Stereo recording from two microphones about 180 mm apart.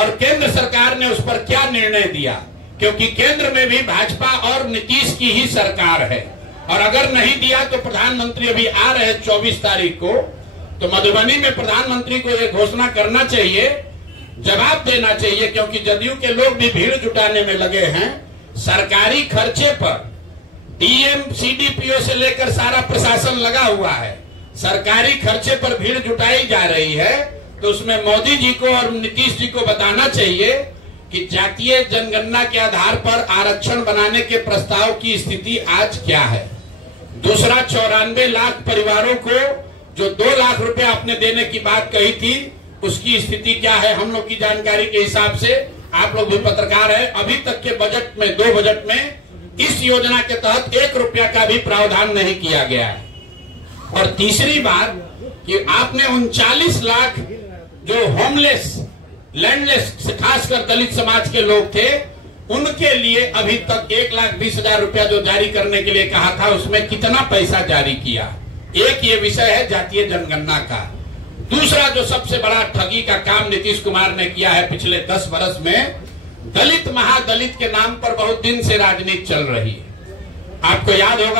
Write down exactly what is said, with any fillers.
और केंद्र सरकार ने उस पर क्या निर्णय दिया, क्योंकि केंद्र में भी भाजपा और नीतीश की ही सरकार है। और अगर नहीं दिया तो प्रधानमंत्री अभी आ रहे चौबीस तारीख को, तो मधुबनी में प्रधानमंत्री को यह घोषणा करना चाहिए, जवाब देना चाहिए, क्योंकि जदयू के लोग भी भीड़ जुटाने में लगे हैं। सरकारी खर्चे पर डीएम सीडीपीओ से लेकर सारा प्रशासन लगा हुआ है, सरकारी खर्चे पर भीड़ जुटाई जा रही है। तो उसमें मोदी जी को और नीतीश जी को बताना चाहिए कि जातीय जनगणना के आधार पर आरक्षण बनाने के प्रस्ताव की स्थिति आज क्या है। दूसरा, चौरानवे लाख परिवारों को जो दो लाख रुपया आपने देने की बात कही थी, उसकी स्थिति क्या है। हम लोग की जानकारी के हिसाब से, आप लोग भी पत्रकार है, अभी तक के बजट में, दो बजट में इस योजना के तहत एक रुपया का भी प्रावधान नहीं किया गया है। और तीसरी बात कि आपने उनचालीस लाख जो होमलेस, लैंडलेस, खासकर दलित समाज के लोग थे, उनके लिए अभी तक एक लाख बीस हजार रुपया जो जारी करने के लिए कहा था, उसमें कितना पैसा जारी किया। एक ये विषय है जातीय जनगणना का। दूसरा जो सबसे बड़ा ठगी का काम नीतीश कुमार ने किया है पिछले दस वर्ष में, दलित महादलित के नाम पर बहुत दिन से राजनीति चल रही है। आपको याद होगा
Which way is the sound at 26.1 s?
40° left (ahead or behind).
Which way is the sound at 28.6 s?
35° left (ahead or behind).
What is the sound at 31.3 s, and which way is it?
Speech, 35° left (ahead or behind).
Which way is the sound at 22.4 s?
35° left (ahead or behind).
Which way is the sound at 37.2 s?
35° left (ahead or behind).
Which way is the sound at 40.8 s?
35° left (ahead or behind).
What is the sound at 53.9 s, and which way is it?
Speech, 35° left (ahead or behind).